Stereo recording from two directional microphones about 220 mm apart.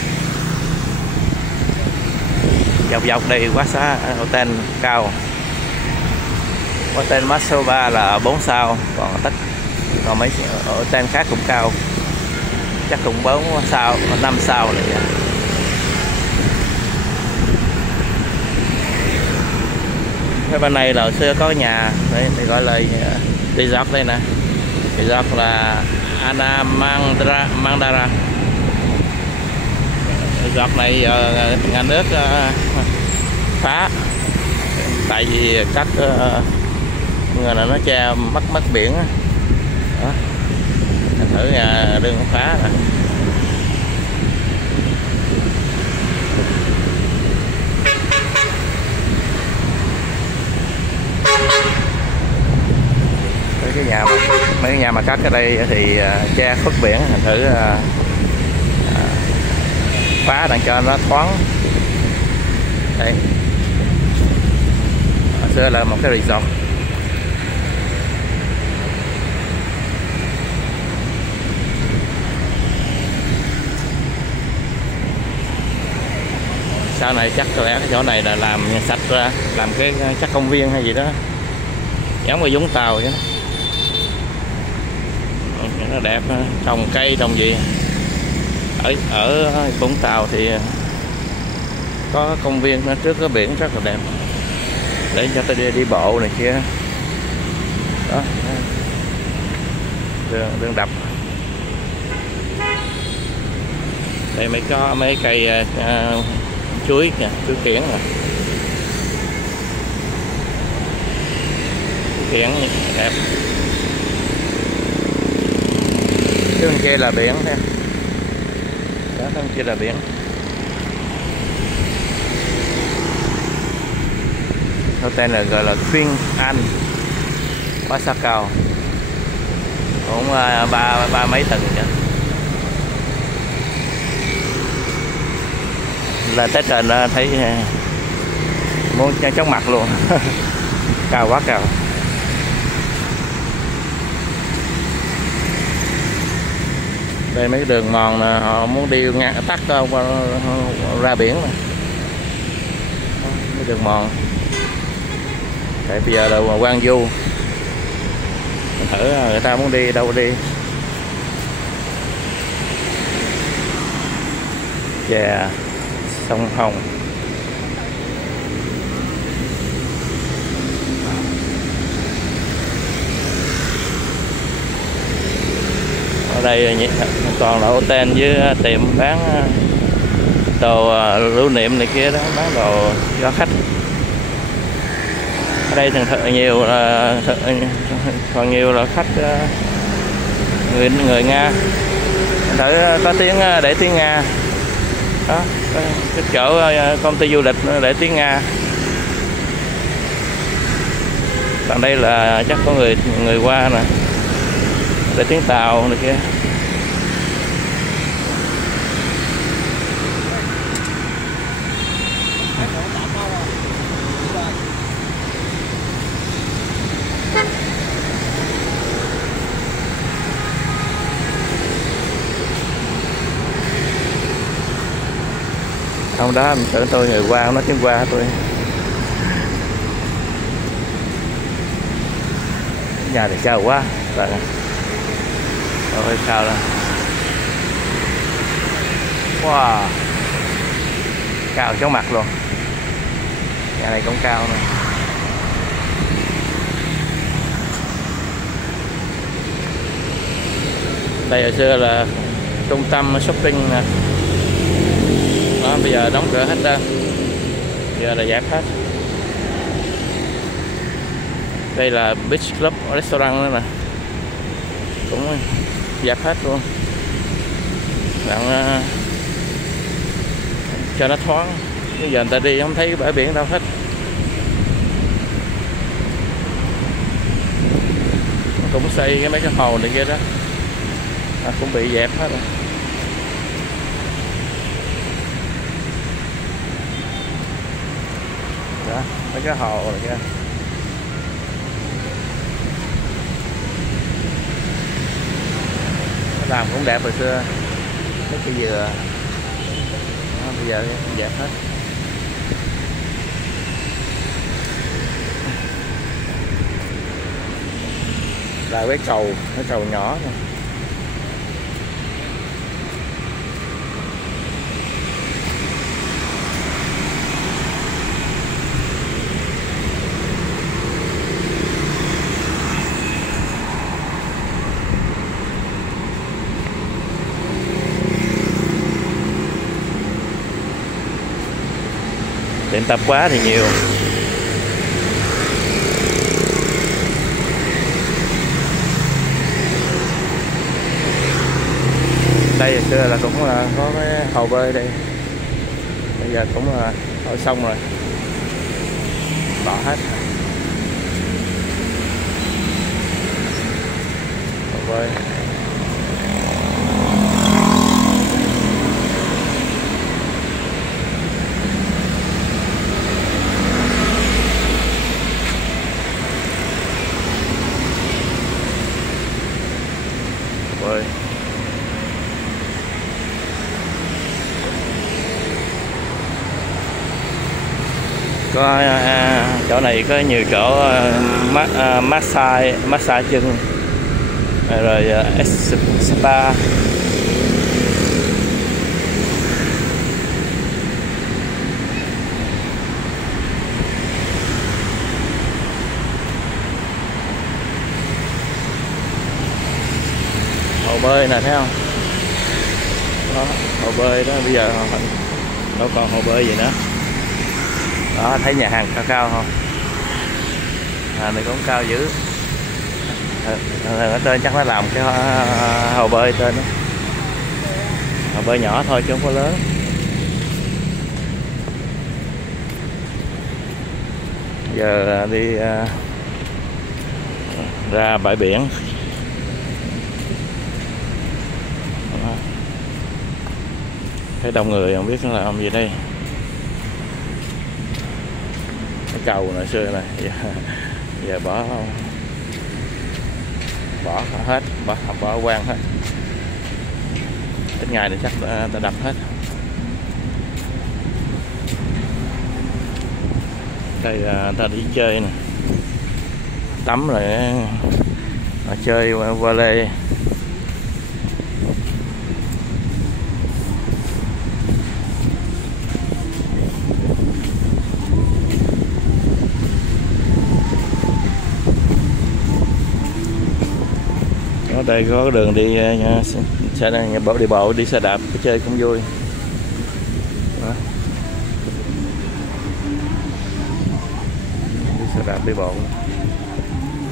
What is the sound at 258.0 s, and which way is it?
Speech, 20° left (ahead or behind).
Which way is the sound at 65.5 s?
15° left (ahead or behind).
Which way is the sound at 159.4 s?
15° left (ahead or behind).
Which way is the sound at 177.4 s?
15° right (ahead or behind).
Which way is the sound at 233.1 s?
15° left (ahead or behind).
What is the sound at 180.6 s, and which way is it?
Speech, 5° left (ahead or behind).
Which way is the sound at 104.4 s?
30° left (ahead or behind).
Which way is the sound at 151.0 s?
15° left (ahead or behind).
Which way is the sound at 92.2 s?
25° left (ahead or behind).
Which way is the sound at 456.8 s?
20° left (ahead or behind).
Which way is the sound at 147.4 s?
20° left (ahead or behind).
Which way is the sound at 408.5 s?
10° left (ahead or behind).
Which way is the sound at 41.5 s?
20° left (ahead or behind).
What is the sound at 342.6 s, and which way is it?
Speech, 10° left (ahead or behind).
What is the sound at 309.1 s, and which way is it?
Speech, 20° left (ahead or behind).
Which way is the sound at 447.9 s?
20° left (ahead or behind).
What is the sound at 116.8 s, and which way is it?
Speech, 15° left (ahead or behind).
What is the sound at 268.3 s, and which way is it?
Speech, 20° left (ahead or behind).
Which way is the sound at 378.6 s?
10° left (ahead or behind).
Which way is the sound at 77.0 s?
20° left (ahead or behind).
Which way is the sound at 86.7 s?
25° left (ahead or behind).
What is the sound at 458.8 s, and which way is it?
Speech, 15° left (ahead or behind).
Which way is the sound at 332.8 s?
10° left (ahead or behind).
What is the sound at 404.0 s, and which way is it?
Speech, 20° left (ahead or behind).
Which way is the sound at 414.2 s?
10° left (ahead or behind).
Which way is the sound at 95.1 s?
25° left (ahead or behind).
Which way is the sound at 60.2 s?
15° left (ahead or behind).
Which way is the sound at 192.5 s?
15° left (ahead or behind).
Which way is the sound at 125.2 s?
15° left (ahead or behind).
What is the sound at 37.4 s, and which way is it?
Speech, 20° left (ahead or behind).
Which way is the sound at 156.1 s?
20° left (ahead or behind).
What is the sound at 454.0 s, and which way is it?
Speech, 40° left (ahead or behind).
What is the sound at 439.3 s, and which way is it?
Speech, 25° left (ahead or behind).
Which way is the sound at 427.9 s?
25° left (ahead or behind).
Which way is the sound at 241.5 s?
10° left (ahead or behind).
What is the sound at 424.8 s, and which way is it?
Speech, 15° left (ahead or behind).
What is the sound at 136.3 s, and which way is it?
Speech, 10° left (ahead or behind).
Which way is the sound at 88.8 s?
30° left (ahead or behind).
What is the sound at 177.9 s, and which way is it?
Speech, centre (ahead or behind).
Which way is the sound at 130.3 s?
10° left (ahead or behind).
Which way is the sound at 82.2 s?
25° left (ahead or behind).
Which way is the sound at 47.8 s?
35° right (ahead or behind).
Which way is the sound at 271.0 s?
25° left (ahead or behind).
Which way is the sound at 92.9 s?
20° left (ahead or behind).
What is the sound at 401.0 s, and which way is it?
Speech, 20° left (ahead or behind).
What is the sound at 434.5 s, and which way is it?
Speech, 30° left (ahead or behind).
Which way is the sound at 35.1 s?
25° left (ahead or behind).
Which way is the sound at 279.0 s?
20° left (ahead or behind).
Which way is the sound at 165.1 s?
15° left (ahead or behind).